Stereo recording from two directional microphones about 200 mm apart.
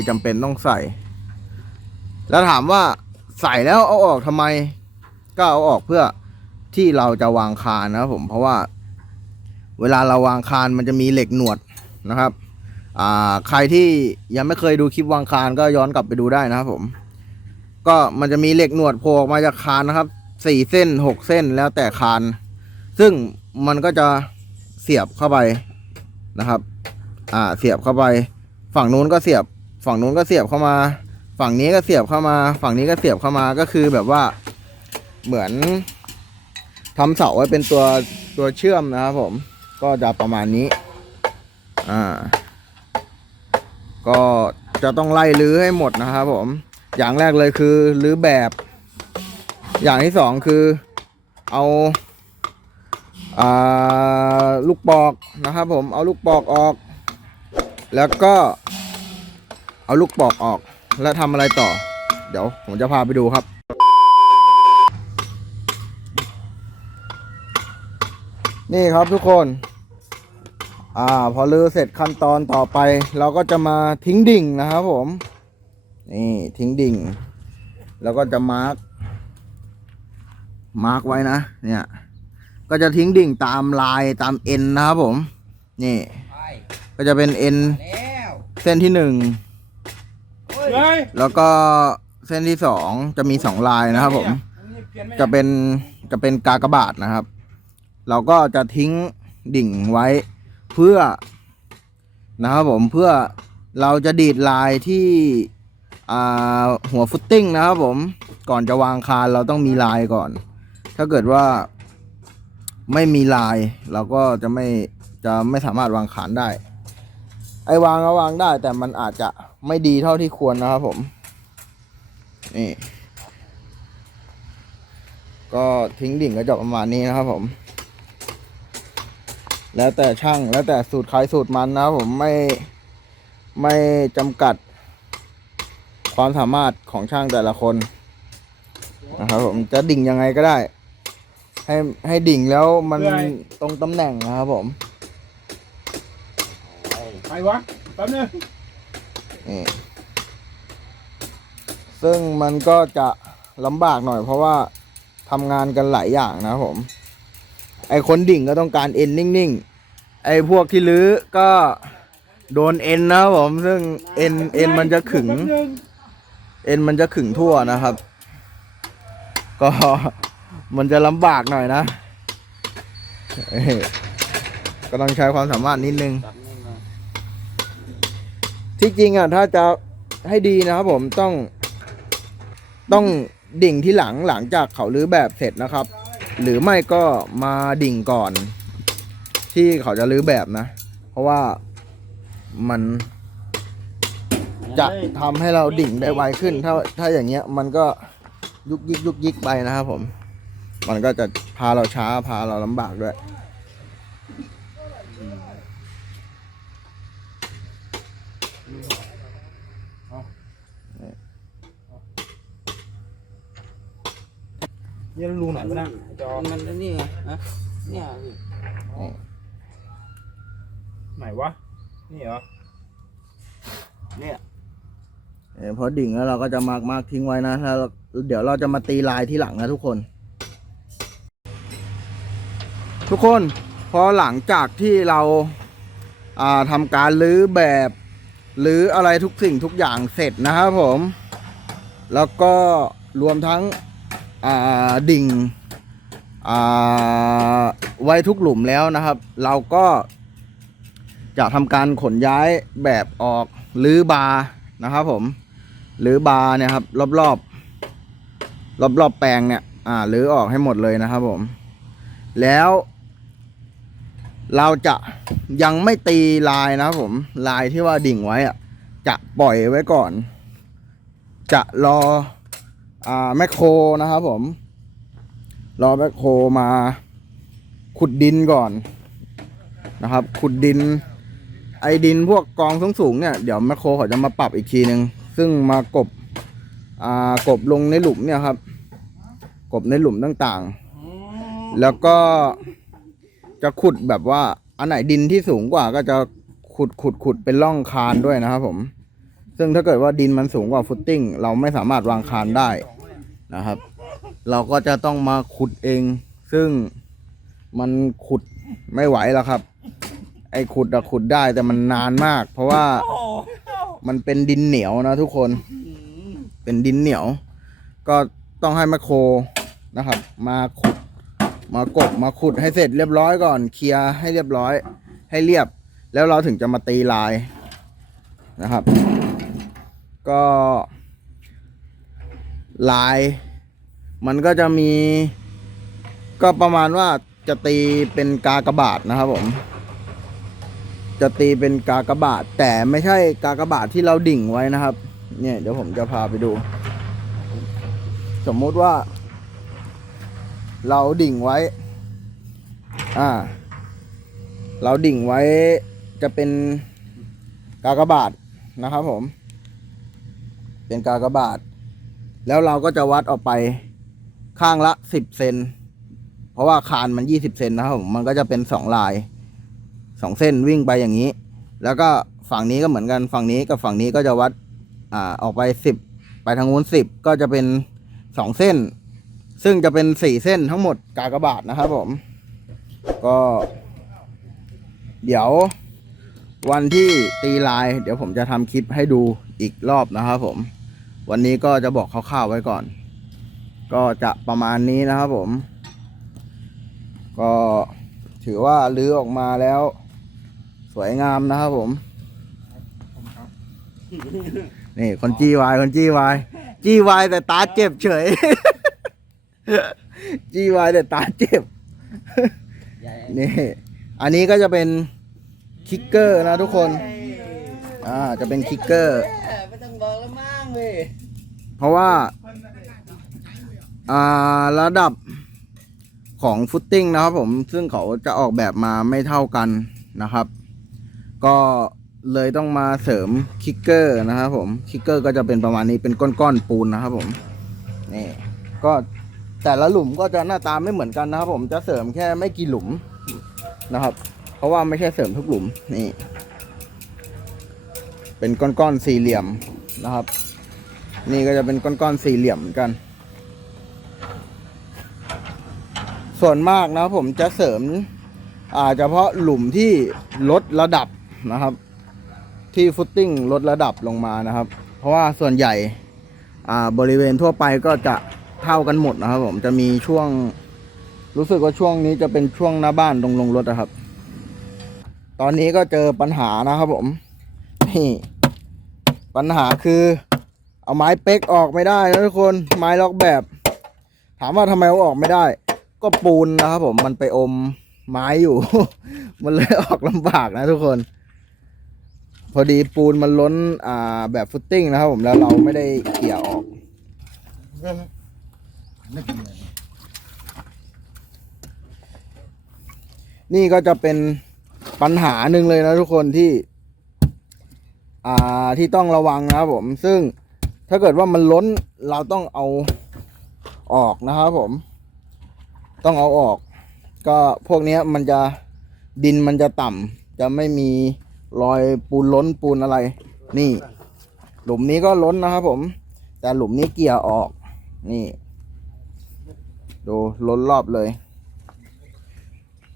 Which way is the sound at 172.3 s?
55° right (ahead or behind).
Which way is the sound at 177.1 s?
45° right (ahead or behind).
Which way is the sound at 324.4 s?
15° right (ahead or behind).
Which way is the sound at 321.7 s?
25° right (ahead or behind).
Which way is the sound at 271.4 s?
10° right (ahead or behind).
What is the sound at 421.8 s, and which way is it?
Speech, 5° left (ahead or behind).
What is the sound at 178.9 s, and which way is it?
Speech, centre (ahead or behind).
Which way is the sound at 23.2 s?
Centre (ahead or behind).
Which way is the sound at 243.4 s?
25° right (ahead or behind).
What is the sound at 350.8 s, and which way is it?
Speech, 20° left (ahead or behind).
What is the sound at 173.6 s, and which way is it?
Mechanisms, 55° right (ahead or behind).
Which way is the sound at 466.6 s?
10° left (ahead or behind).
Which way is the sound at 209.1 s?
45° left (ahead or behind).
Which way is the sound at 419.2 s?
50° left (ahead or behind).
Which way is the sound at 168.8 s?
25° right (ahead or behind).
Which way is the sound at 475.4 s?
10° right (ahead or behind).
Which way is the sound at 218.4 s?
45° left (ahead or behind).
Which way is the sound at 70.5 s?
30° right (ahead or behind).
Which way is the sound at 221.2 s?
10° right (ahead or behind).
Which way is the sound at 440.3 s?
10° right (ahead or behind).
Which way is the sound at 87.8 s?
45° right (ahead or behind).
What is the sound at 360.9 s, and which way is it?
Speech, centre (ahead or behind).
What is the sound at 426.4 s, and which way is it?
Speech, centre (ahead or behind).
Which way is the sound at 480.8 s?
15° right (ahead or behind).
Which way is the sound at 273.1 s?
10° left (ahead or behind).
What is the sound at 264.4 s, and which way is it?
A man's voice, 5° left (ahead or behind).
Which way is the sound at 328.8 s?
50° right (ahead or behind).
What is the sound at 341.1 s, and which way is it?
A man's voice, 5° left (ahead or behind).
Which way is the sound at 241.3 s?
25° right (ahead or behind).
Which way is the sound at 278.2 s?
15° left (ahead or behind).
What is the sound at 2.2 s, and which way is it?
Speech, 5° left (ahead or behind).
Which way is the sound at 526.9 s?
10° left (ahead or behind).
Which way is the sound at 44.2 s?
5° right (ahead or behind).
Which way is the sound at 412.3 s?
15° left (ahead or behind).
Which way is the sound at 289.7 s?
10° left (ahead or behind).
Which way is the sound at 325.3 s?
5° left (ahead or behind).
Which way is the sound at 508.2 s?
10° right (ahead or behind).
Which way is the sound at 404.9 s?
Centre (ahead or behind).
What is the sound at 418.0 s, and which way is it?
Speech, 5° right (ahead or behind).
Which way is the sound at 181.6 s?
50° right (ahead or behind).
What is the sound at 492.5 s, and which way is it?
Speech, 15° right (ahead or behind).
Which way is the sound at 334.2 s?
Centre (ahead or behind).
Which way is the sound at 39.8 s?
15° right (ahead or behind).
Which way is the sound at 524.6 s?
10° right (ahead or behind).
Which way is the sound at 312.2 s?
10° left (ahead or behind).